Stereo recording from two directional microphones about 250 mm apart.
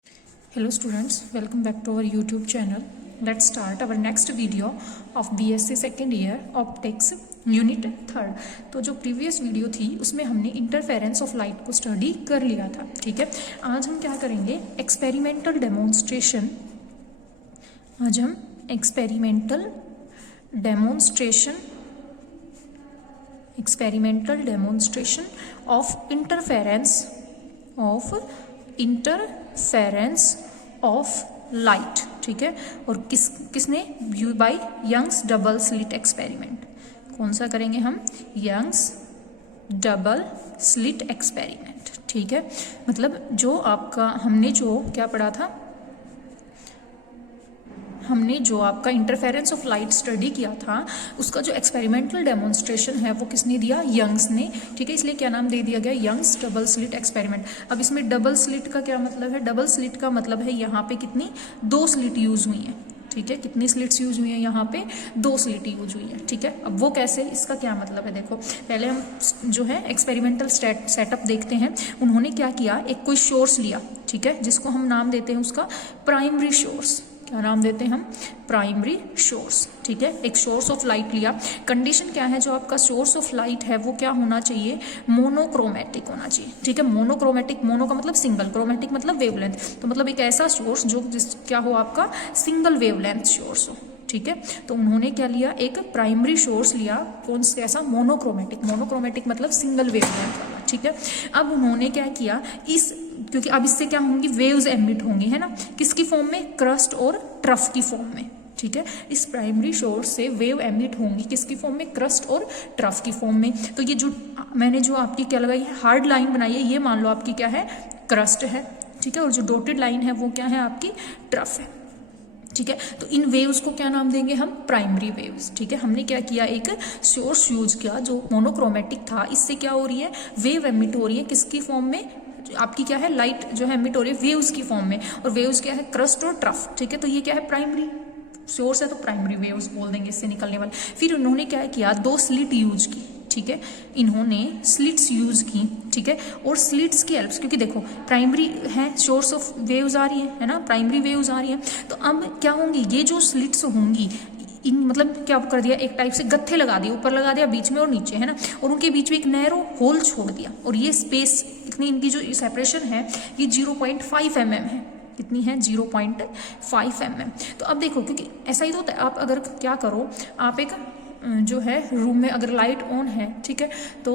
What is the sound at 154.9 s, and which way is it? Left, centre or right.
A woman's voice, left.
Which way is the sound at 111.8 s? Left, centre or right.
Left.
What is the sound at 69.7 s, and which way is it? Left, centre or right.
A woman's voice, left.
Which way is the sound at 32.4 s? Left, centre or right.
Left.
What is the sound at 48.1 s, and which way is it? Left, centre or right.
A woman's voice, left.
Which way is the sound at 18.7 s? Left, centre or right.
Left.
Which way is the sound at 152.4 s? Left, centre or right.
Left.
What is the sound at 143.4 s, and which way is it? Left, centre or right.
A woman's voice, left.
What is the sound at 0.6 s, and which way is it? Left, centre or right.
A woman's voice, left.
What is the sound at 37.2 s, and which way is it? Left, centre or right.
A woman's voice, left.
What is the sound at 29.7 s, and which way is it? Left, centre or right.
A woman's voice, left.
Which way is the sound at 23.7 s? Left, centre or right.
Left.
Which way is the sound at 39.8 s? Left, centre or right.
Left.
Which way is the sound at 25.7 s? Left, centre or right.
Left.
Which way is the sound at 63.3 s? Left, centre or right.
Left.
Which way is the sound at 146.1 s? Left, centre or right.
Left.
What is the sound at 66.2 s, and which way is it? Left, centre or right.
A woman's voice, left.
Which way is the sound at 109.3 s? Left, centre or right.
Left.